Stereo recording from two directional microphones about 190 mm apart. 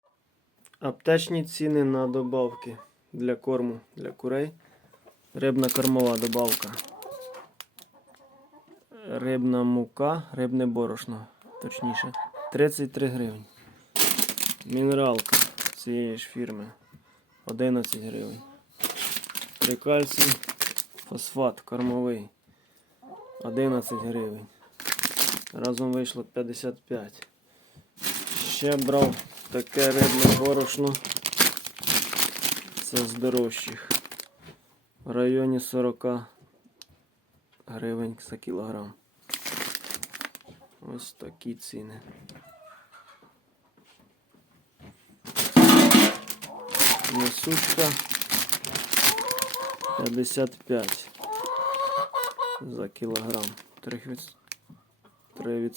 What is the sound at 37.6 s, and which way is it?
Speech, 10° right (ahead or behind).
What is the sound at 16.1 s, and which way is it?
Speech, 10° right (ahead or behind).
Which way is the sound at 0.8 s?
5° left (ahead or behind).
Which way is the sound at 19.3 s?
45° right (ahead or behind).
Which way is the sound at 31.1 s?
30° right (ahead or behind).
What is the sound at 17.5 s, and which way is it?
Speech, 20° right (ahead or behind).